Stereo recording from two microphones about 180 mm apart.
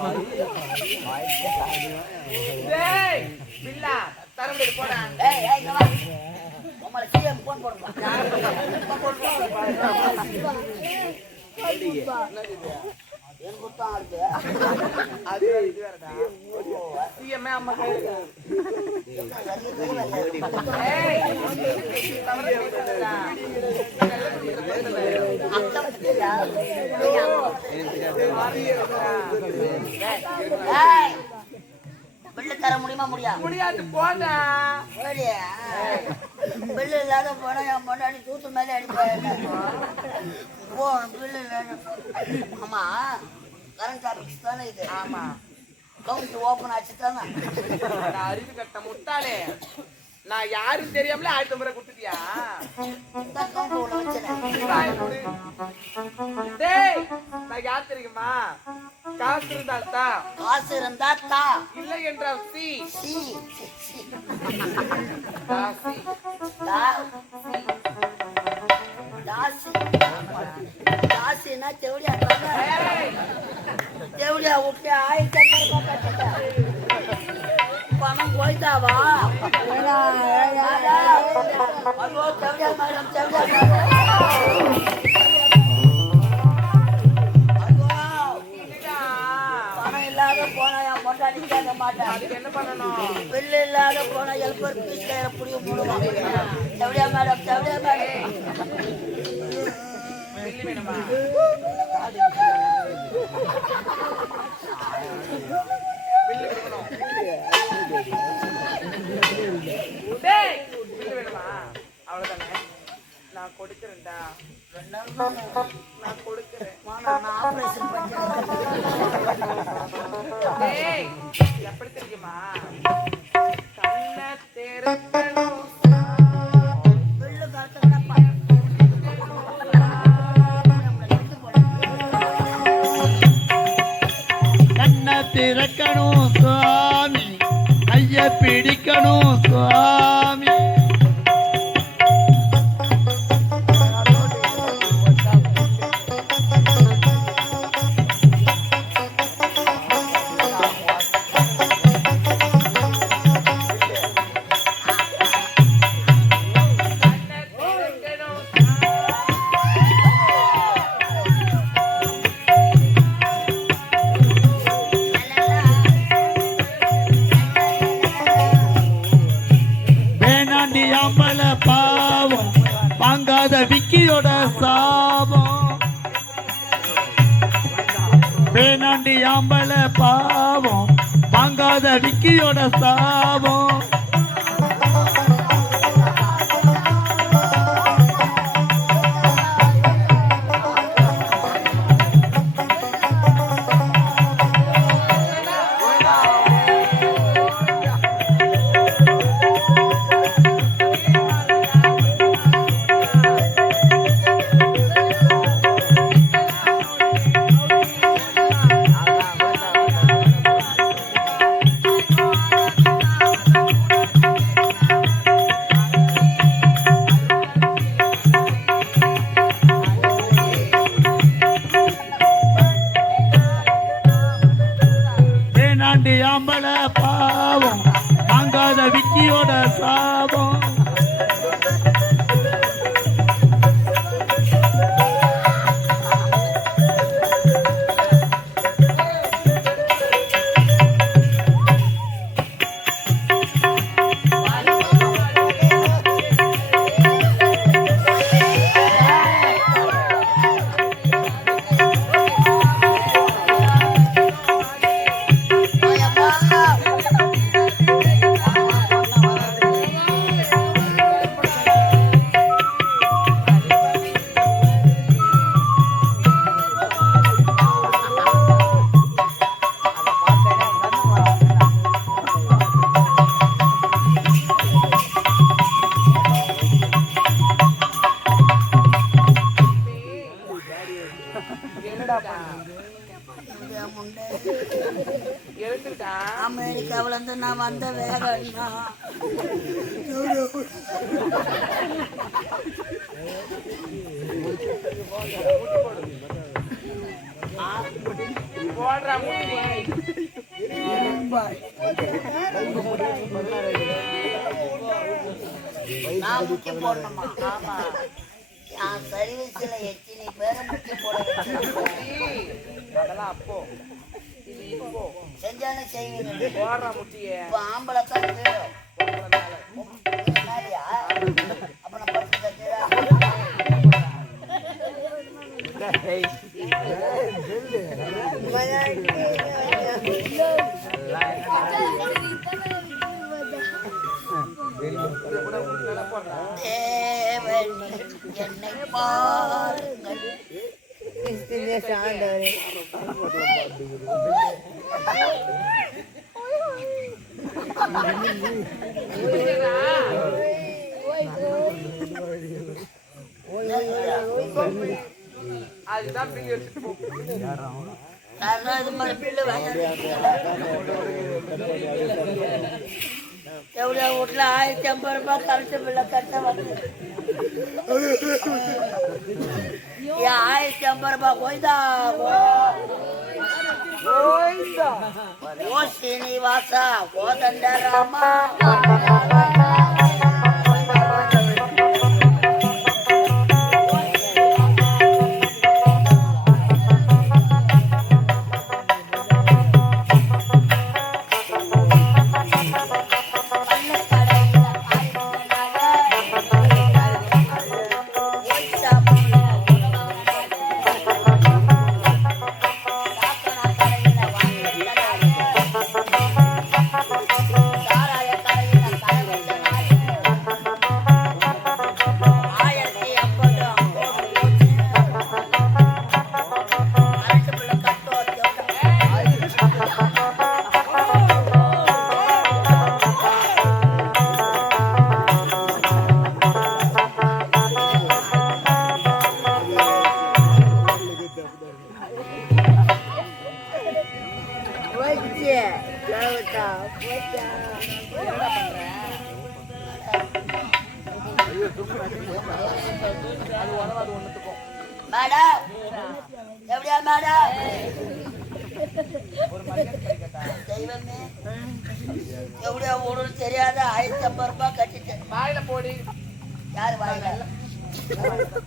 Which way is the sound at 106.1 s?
10° right (ahead or behind).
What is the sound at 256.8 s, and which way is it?
Music, 15° left (ahead or behind).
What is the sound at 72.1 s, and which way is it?
Chopping, 5° left (ahead or behind).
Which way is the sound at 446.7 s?
Centre (ahead or behind).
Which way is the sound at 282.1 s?
Centre (ahead or behind).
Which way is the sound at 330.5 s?
Centre (ahead or behind).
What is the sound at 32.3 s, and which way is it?
Speech, 5° left (ahead or behind).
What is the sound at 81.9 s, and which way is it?
Speech, 10° left (ahead or behind).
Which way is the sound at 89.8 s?
5° right (ahead or behind).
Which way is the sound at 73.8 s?
10° right (ahead or behind).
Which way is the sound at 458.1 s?
65° right (ahead or behind).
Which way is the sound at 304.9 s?
45° left (ahead or behind).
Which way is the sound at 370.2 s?
10° right (ahead or behind).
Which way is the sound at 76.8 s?
5° left (ahead or behind).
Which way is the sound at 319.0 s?
Centre (ahead or behind).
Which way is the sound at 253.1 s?
5° left (ahead or behind).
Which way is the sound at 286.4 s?
15° right (ahead or behind).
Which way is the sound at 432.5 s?
Centre (ahead or behind).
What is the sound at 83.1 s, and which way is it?
Chopping, centre (ahead or behind).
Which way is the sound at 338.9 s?
Centre (ahead or behind).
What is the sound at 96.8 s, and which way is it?
Speech, 5° right (ahead or behind).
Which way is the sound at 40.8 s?
Centre (ahead or behind).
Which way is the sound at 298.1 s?
Centre (ahead or behind).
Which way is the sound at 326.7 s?
Centre (ahead or behind).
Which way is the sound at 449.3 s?
35° right (ahead or behind).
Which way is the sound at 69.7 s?
5° left (ahead or behind).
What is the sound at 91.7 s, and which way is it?
Speech, 5° right (ahead or behind).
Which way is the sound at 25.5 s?
5° right (ahead or behind).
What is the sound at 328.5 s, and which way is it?
Vehicle, 40° right (ahead or behind).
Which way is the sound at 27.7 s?
65° left (ahead or behind).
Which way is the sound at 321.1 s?
Centre (ahead or behind).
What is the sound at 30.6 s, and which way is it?
Speech, centre (ahead or behind).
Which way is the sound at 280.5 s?
10° right (ahead or behind).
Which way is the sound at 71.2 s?
10° right (ahead or behind).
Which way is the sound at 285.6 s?
Centre (ahead or behind).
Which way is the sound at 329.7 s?
Centre (ahead or behind).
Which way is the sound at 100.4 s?
Centre (ahead or behind).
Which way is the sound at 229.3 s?
10° left (ahead or behind).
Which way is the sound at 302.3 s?
45° left (ahead or behind).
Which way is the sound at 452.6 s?
Centre (ahead or behind).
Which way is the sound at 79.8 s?
30° right (ahead or behind).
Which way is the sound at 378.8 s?
Centre (ahead or behind).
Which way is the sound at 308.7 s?
Centre (ahead or behind).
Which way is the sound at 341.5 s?
40° right (ahead or behind).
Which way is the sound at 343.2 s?
45° left (ahead or behind).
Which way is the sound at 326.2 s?
Centre (ahead or behind).